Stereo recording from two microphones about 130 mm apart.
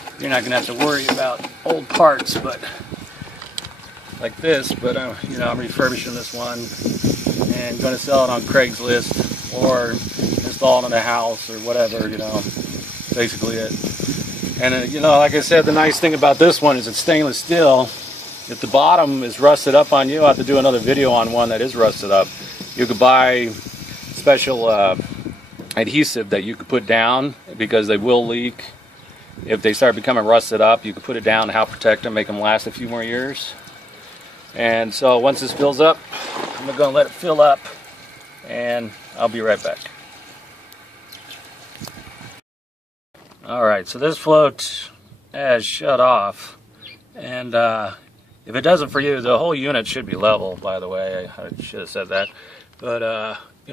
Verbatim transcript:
you're not going to have to worry about old parts, but like this. But uh, you know, I'm refurbishing this one and going to sell it on Craigslist or install it in a house or whatever. You know, basically it. And uh, you know, like I said, the nice thing about this one is it's stainless steel. If the bottom is rusted up on you, I'll have to do another video on one that is rusted up. You could buy special uh, adhesive that you could put down because they will leak. If they start becoming rusted up, you can put it down to help protect them, make them last a few more years. And so once this fills up, I'm going to let it fill up, and I'll be right back. Alright, so this float has shut off, and uh, if it doesn't for you, the whole unit should be level, by the way. I should have said that. But uh,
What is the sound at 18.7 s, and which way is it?
Speech, 5° right (ahead or behind).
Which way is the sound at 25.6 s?
5° right (ahead or behind).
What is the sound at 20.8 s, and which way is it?
Speech, 10° left (ahead or behind).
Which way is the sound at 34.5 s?
Centre (ahead or behind).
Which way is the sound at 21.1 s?
Centre (ahead or behind).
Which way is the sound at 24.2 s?
15° right (ahead or behind).